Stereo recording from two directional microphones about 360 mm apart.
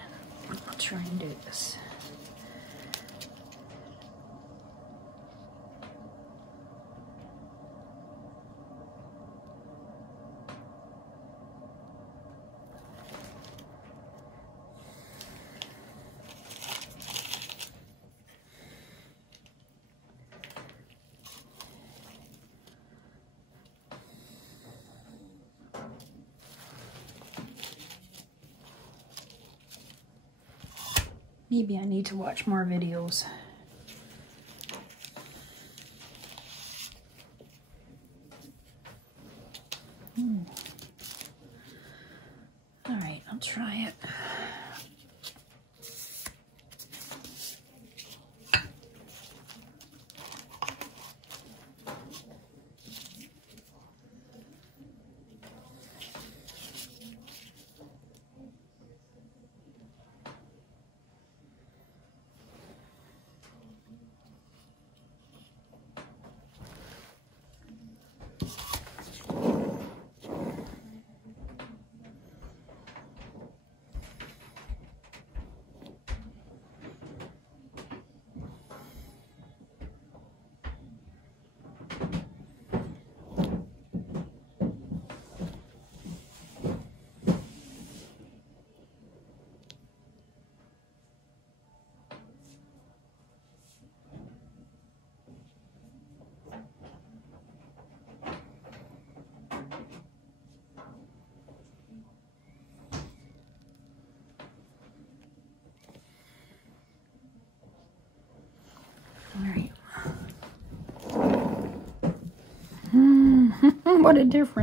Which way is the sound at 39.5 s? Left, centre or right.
Centre.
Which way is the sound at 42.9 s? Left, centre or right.
Centre.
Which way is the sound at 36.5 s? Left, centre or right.
Centre.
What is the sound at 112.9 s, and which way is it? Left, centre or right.
Hoot, centre.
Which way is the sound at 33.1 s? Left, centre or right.
Centre.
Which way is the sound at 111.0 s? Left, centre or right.
Centre.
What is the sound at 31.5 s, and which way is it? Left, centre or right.
Speech, centre.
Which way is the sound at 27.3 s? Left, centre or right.
Centre.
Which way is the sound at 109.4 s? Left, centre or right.
Centre.